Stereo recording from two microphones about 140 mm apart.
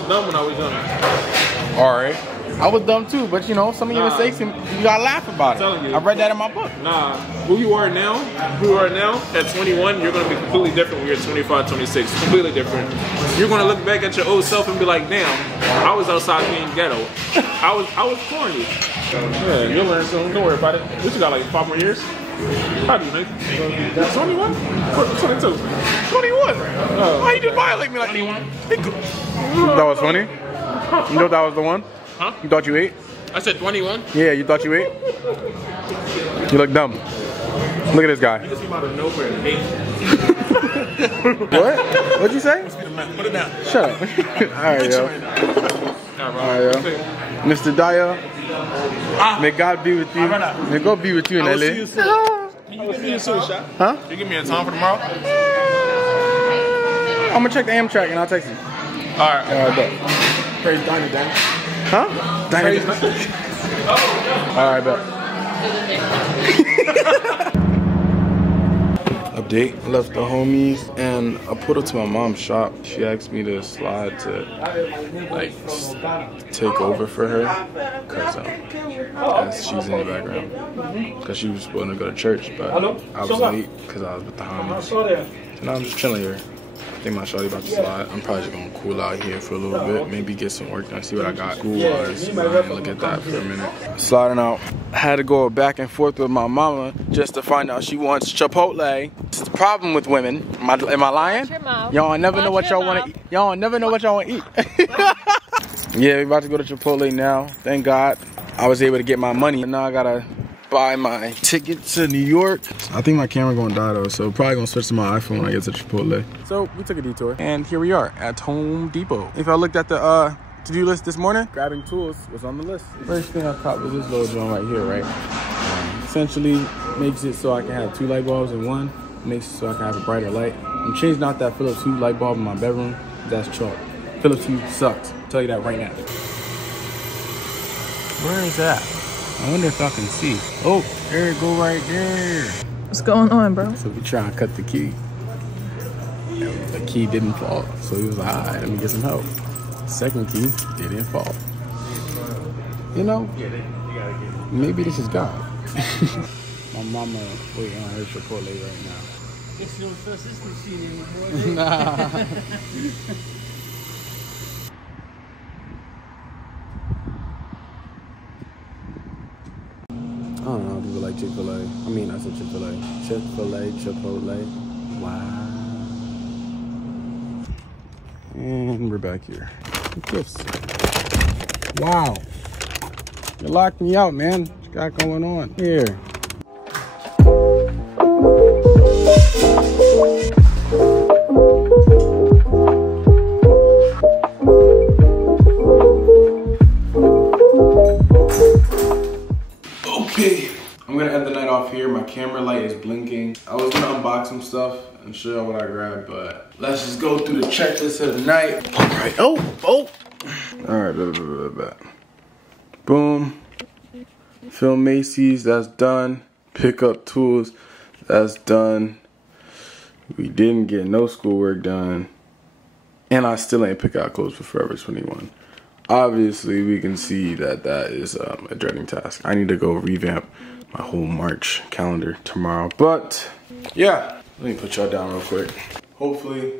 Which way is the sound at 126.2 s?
15° right (ahead or behind).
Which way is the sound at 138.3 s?
5° right (ahead or behind).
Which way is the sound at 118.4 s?
10° right (ahead or behind).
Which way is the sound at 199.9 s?
5° right (ahead or behind).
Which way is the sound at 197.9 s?
Centre (ahead or behind).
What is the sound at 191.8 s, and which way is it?
Music, centre (ahead or behind).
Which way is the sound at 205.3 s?
5° right (ahead or behind).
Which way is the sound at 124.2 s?
5° right (ahead or behind).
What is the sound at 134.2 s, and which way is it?
Speech, 5° right (ahead or behind).